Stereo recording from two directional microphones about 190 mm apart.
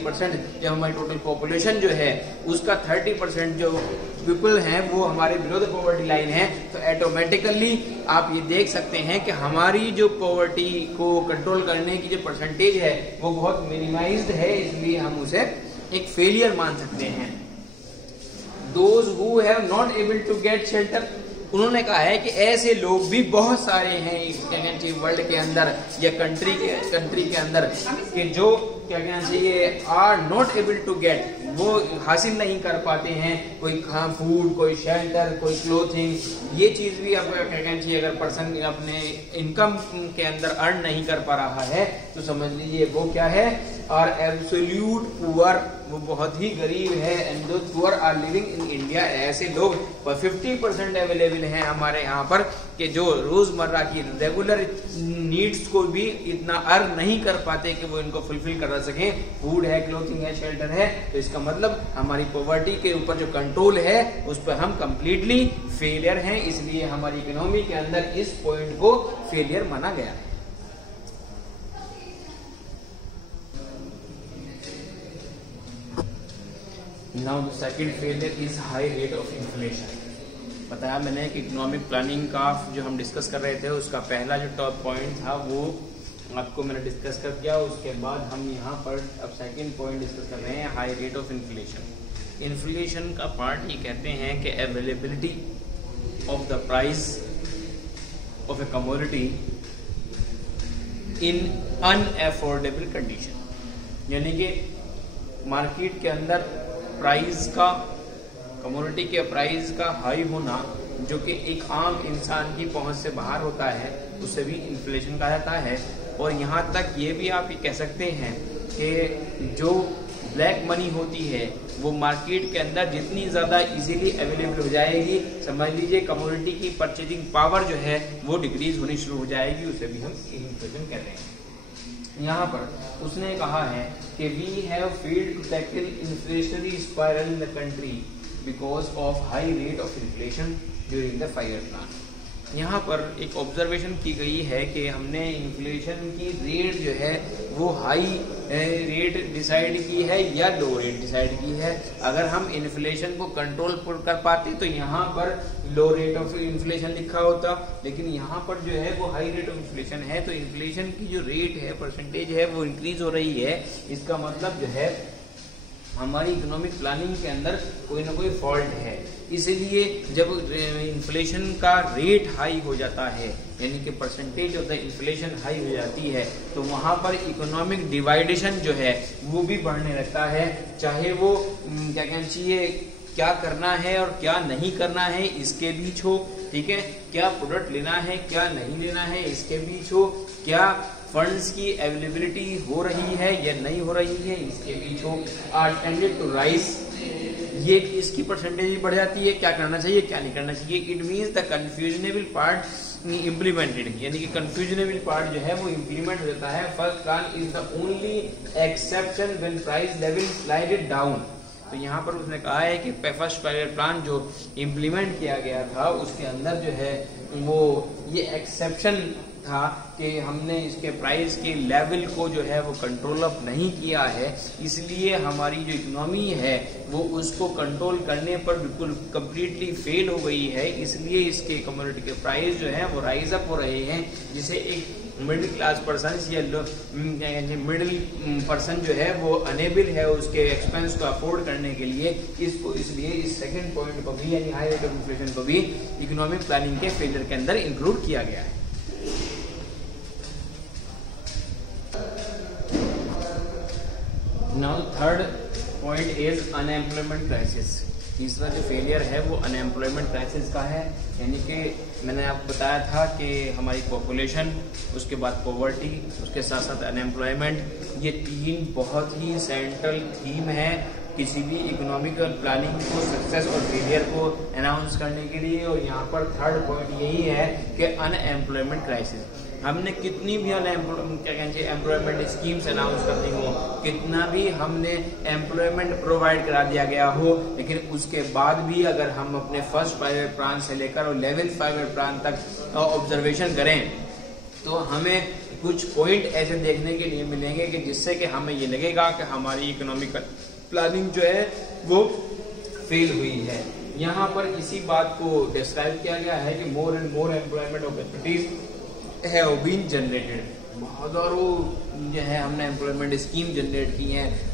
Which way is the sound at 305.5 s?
15° left (ahead or behind).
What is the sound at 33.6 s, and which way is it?
A man's voice, 15° left (ahead or behind).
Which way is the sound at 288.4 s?
10° left (ahead or behind).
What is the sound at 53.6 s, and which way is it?
A man's voice, 10° left (ahead or behind).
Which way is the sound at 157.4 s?
20° left (ahead or behind).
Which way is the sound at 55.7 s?
10° left (ahead or behind).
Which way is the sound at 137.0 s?
15° left (ahead or behind).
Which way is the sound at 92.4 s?
15° left (ahead or behind).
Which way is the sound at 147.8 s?
15° left (ahead or behind).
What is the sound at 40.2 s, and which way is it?
A man's voice, 10° left (ahead or behind).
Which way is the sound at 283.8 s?
10° left (ahead or behind).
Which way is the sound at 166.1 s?
15° left (ahead or behind).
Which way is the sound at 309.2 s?
15° left (ahead or behind).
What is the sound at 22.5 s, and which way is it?
A man's voice, centre (ahead or behind).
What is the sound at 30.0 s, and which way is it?
A man's voice, 15° left (ahead or behind).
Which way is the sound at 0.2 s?
20° left (ahead or behind).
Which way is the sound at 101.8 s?
5° left (ahead or behind).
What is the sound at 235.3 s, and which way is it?
A man's voice, 10° left (ahead or behind).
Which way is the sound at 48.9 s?
10° left (ahead or behind).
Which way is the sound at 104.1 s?
10° left (ahead or behind).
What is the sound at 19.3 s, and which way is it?
A man's voice, 15° left (ahead or behind).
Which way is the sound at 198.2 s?
10° left (ahead or behind).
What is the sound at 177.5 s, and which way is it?
A man's voice, 5° left (ahead or behind).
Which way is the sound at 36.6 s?
15° left (ahead or behind).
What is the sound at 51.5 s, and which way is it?
A man's voice, 10° left (ahead or behind).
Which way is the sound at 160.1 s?
10° left (ahead or behind).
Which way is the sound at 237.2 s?
15° left (ahead or behind).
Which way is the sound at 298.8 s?
5° left (ahead or behind).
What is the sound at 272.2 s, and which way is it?
A man's voice, 15° left (ahead or behind).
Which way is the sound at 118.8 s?
15° left (ahead or behind).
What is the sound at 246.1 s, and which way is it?
A man's voice, 15° left (ahead or behind).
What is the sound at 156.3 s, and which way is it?
A man's voice, 20° left (ahead or behind).